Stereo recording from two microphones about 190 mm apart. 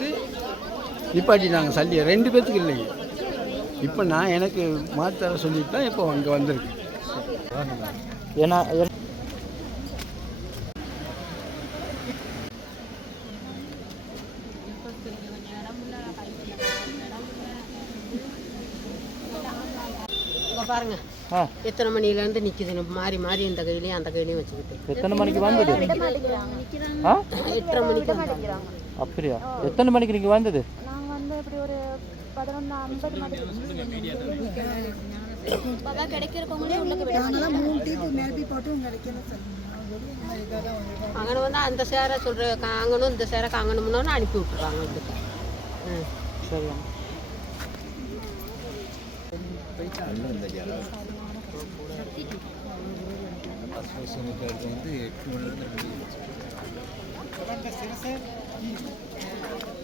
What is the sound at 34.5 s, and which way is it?
Speech, 65° left (ahead or behind).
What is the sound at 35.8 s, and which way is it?
Speech, 30° right (ahead or behind).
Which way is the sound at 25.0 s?
10° right (ahead or behind).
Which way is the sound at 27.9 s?
15° right (ahead or behind).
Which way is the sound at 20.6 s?
5° right (ahead or behind).